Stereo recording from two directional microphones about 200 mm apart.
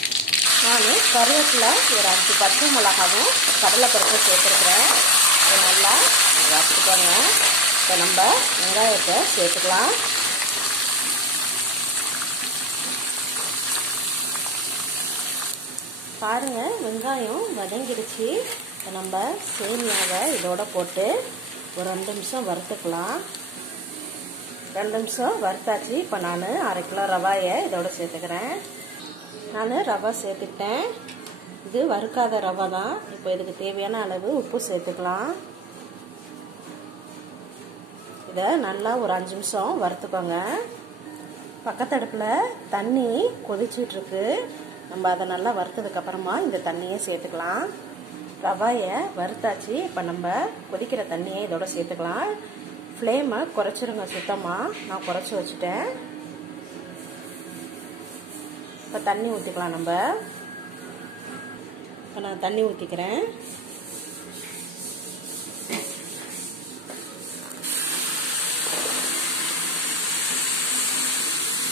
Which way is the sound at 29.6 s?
15° right (ahead or behind).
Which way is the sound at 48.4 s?
10° right (ahead or behind).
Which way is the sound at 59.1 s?
10° right (ahead or behind).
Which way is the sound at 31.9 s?
25° right (ahead or behind).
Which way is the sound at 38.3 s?
20° right (ahead or behind).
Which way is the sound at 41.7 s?
15° right (ahead or behind).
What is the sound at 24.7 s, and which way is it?
Speech, 15° right (ahead or behind).